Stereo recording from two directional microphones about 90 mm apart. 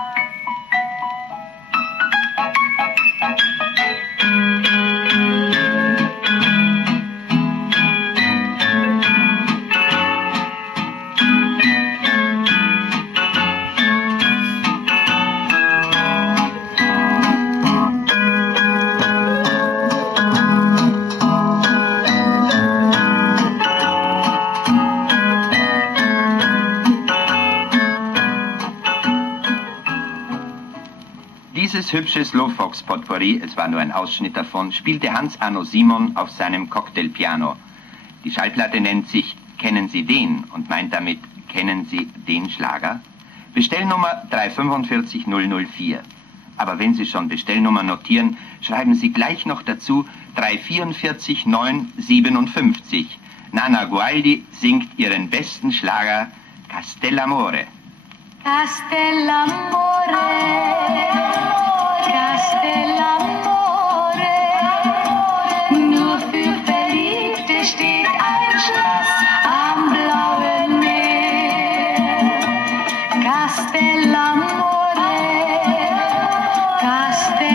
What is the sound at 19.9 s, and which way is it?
Music, 35° left (ahead or behind).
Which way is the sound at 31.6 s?
15° right (ahead or behind).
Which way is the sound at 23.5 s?
20° right (ahead or behind).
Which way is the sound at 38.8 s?
15° right (ahead or behind).